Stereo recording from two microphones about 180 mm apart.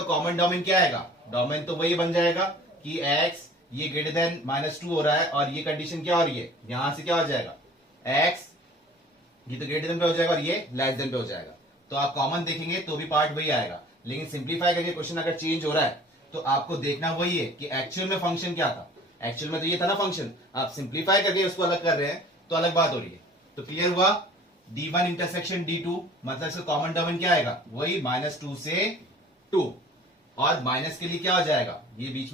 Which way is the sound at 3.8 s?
15° left (ahead or behind).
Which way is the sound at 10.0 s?
10° left (ahead or behind).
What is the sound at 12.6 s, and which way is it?
Speech, 15° left (ahead or behind).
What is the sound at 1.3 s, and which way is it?
Speech, 10° left (ahead or behind).